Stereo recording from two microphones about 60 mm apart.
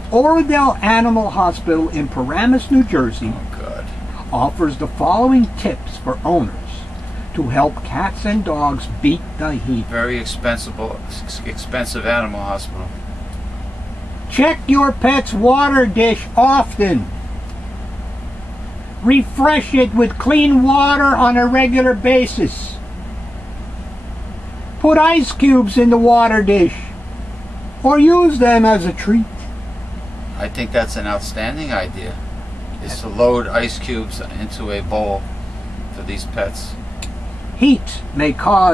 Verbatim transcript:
Oradell Animal Hospital in Paramus, New Jersey oh, offers the following tips for owners to help cats and dogs beat the heat. Very expensive, expensive animal hospital. Check your pet's water dish often. Refresh it with clean water on a regular basis. Put ice cubes in the water dish or use them as a treat. I think that's an outstanding idea, is to load ice cubes into a bowl for these pets. Heat may cause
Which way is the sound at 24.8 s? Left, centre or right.
Left.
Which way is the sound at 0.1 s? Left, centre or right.
Left.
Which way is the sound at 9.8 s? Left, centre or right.
Centre.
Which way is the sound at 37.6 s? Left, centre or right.
Left.